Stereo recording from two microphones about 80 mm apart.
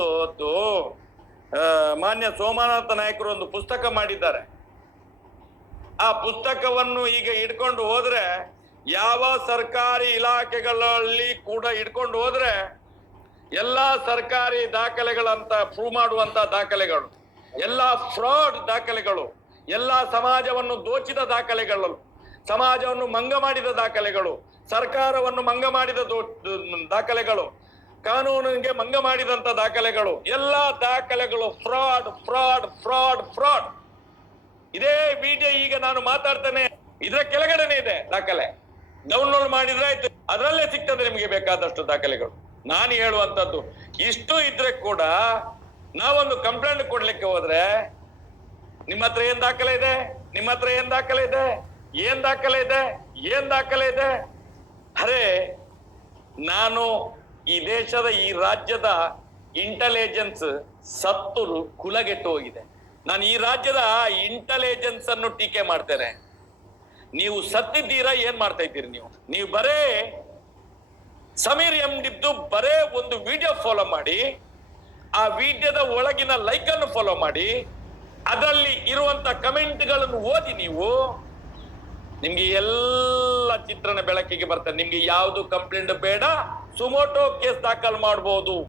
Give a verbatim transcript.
ಇವತ್ತು ಮಾನ್ಯ ಸೋಮನಾಥ ನಾಯಕರು ಒಂದು ಪುಸ್ತಕ ಮಾಡಿದ್ದಾರೆ. ಆ ಪುಸ್ತಕವನ್ನು ಈಗ ಹಿಡ್ಕೊಂಡು ಹೋದ್ರೆ ಯಾವ ಸರ್ಕಾರಿ ಇಲಾಖೆಗಳಲ್ಲಿ ಕೂಡ ಹಿಡ್ಕೊಂಡು ಹೋದ್ರೆ ಎಲ್ಲಾ ಸರ್ಕಾರಿ ದಾಖಲೆಗಳಂತ ಪ್ರೂವ್ ಮಾಡುವಂತ ದಾಖಲೆಗಳು, ಎಲ್ಲಾ ಫ್ರಾಡ್ ದಾಖಲೆಗಳು, ಎಲ್ಲಾ ಸಮಾಜವನ್ನು ದೋಚಿದ ದಾಖಲೆಗಳು, ಸಮಾಜವನ್ನು ಮಂಗ ಮಾಡಿದ ದಾಖಲೆಗಳು, ಸರ್ಕಾರವನ್ನು ಮಂಗ ಮಾಡಿದ ದಾಖಲೆಗಳು, ಕಾನೂನಿಗೆ ಮಂಗ ಮಾಡಿದಂತ ದಾಖಲೆಗಳು, ಎಲ್ಲಾ ದಾಖಲೆಗಳು ಫ್ರಾಡ್ ಫ್ರಾಡ್ ಫ್ರಾಡ್ ಫ್ರಾಡ್. ಇದೇ ವಿಡಿಯೋ ಈಗ ನಾನು ಮಾತಾಡ್ತೇನೆ, ಇದರ ಕೆಳಗಡೆನೆ ಇದೆ ದಾಖಲೆ. ಡೌನ್ಲೋಡ್ ಮಾಡಿದ್ರೆ ಆಯ್ತು, ಅದರಲ್ಲೇ ಸಿಗ್ತದೆ ನಿಮಗೆ ಬೇಕಾದಷ್ಟು ದಾಖಲೆಗಳು. ನಾನು ಹೇಳುವಂತದ್ದು ಇಷ್ಟು ಇದ್ರೆ ಕೂಡ ನಾವೊಂದು ಕಂಪ್ಲೇಂಟ್ ಕೊಡ್ಲಿಕ್ಕೆ ಹೋದ್ರೆ ನಿಮ್ಮ ಹತ್ರ ಏನ್ ದಾಖಲೆ ಇದೆ, ನಿಮ್ಮ ಹತ್ರ ಏನ್ ದಾಖಲೆ ಇದೆ, ಏನ್ ದಾಖಲೆ ಇದೆ, ಏನ್ ದಾಖಲೆ ಇದೆ? ಅರೆ, ನಾನು ಈ ದೇಶದ ಈ ರಾಜ್ಯದ ಇಂಟೆಲಿಜೆನ್ಸ್ ಸತ್ತು ಕುಲಗೆಟ್ಟು ಹೋಗಿದೆ. ನಾನು ಈ ರಾಜ್ಯದ ಇಂಟೆಲಿಜೆನ್ಸ್ ಅನ್ನು ಟೀಕೆ ಮಾಡ್ತೇನೆ. ನೀವು ಸತ್ತಿದ್ದೀರಾ, ಏನ್ ಮಾಡ್ತಾ ಇದ್ದೀರಿ ನೀವು? ನೀವು ಬರೇ ಸಮೀರ್ ಎಂಡಿದ್ದು ಬರೇ ಒಂದು ವಿಡಿಯೋ ಫಾಲೋ ಮಾಡಿ, ಆ ವಿಡಿಯೋದ ಒಳಗಿನ ಲೈಕ್ ಅನ್ನು ಫಾಲೋ ಮಾಡಿ, ಅದರಲ್ಲಿ ಇರುವಂತ ಕಮೆಂಟ್ ಗಳನ್ನು ಓದಿ ನೀವು, ನಿಮ್ಗೆ ಎಲ್ಲ ಚಿತ್ರಣ ಬೆಳಕಿಗೆ ಬರ್ತದೆ. ನಿಮ್ಗೆ ಯಾವುದು ಕಂಪ್ಲೇಂಟ್ ಬೇಡ, ಸುಮೋಟೋ ಕೇಸ್ ದಾಖಲು ಮಾಡಬಹುದು.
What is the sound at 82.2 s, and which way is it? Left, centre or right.
Speech, right.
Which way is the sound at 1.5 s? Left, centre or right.
Right.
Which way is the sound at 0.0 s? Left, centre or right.
Right.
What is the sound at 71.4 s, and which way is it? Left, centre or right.
Speech, right.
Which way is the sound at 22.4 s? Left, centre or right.
Right.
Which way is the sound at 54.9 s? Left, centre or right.
Right.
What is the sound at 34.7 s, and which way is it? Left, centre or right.
A man's voice, right.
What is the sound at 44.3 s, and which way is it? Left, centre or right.
A man's voice, right.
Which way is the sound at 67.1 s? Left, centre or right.
Right.